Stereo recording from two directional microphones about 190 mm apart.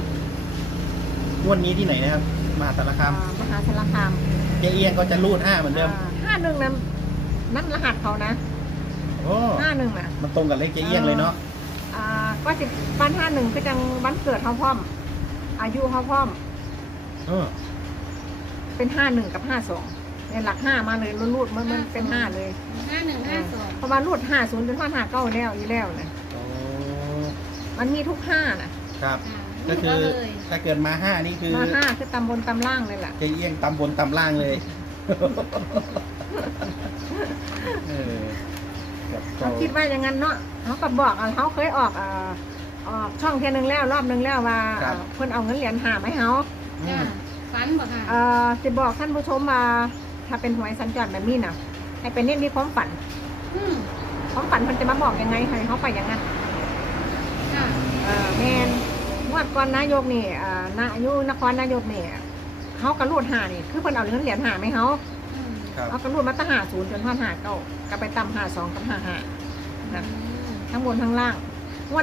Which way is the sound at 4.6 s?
25° right (ahead or behind).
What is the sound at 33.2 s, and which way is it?
Speech, 15° right (ahead or behind).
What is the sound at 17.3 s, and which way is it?
Speech, 20° right (ahead or behind).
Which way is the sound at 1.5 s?
20° right (ahead or behind).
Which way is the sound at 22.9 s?
55° right (ahead or behind).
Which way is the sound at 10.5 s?
20° right (ahead or behind).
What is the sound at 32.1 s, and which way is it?
Speech, 5° left (ahead or behind).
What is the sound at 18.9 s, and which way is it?
Speech, 5° left (ahead or behind).